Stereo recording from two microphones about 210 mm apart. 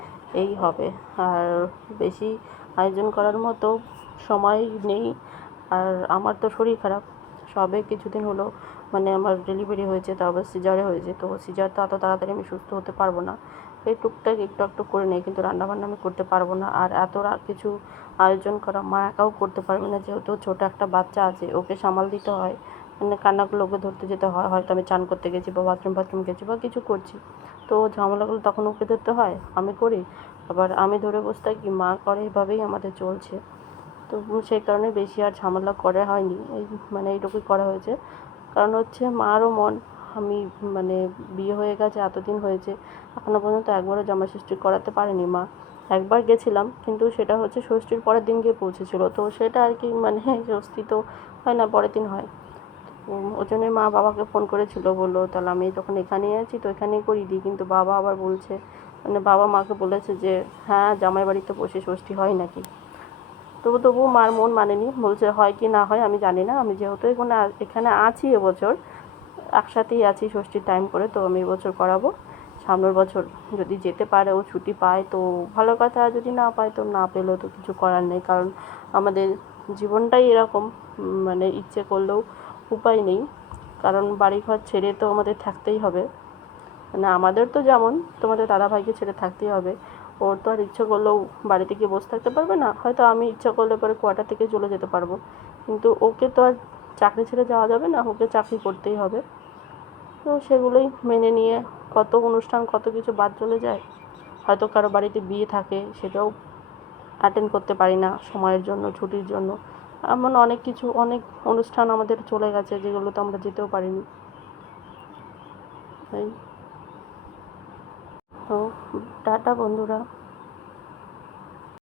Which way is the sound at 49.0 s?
45° left (ahead or behind).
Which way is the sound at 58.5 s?
45° left (ahead or behind).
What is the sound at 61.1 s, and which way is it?
Speech, 45° left (ahead or behind).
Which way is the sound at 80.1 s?
5° left (ahead or behind).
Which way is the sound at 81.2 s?
40° left (ahead or behind).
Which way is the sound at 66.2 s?
45° left (ahead or behind).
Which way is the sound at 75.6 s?
45° left (ahead or behind).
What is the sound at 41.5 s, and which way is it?
Speech, 45° left (ahead or behind).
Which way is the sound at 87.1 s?
40° left (ahead or behind).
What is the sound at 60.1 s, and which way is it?
Speech, 40° left (ahead or behind).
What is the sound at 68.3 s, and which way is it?
Speech, 45° left (ahead or behind).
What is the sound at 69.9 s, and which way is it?
Speech, 45° left (ahead or behind).